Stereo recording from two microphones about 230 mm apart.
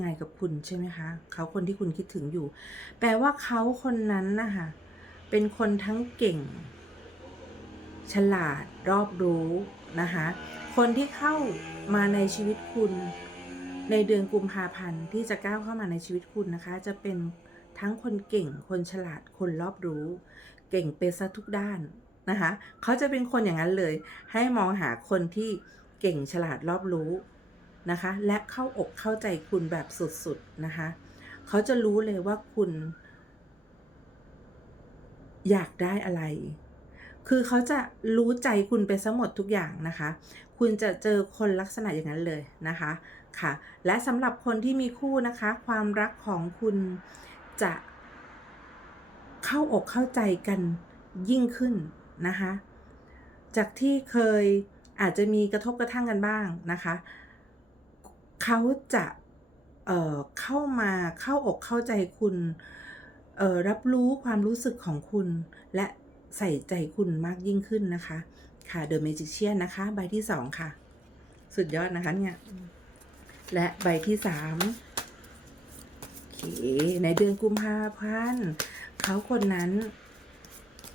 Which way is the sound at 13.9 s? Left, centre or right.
Centre.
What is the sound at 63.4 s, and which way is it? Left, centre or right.
Speech, centre.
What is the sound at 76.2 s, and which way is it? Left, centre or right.
Speech, centre.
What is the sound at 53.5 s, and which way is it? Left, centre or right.
Speech, centre.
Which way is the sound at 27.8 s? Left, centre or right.
Centre.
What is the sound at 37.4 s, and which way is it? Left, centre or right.
A woman's voice, centre.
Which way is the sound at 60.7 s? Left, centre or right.
Centre.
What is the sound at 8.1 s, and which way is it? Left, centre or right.
Speech, centre.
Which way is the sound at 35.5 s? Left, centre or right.
Centre.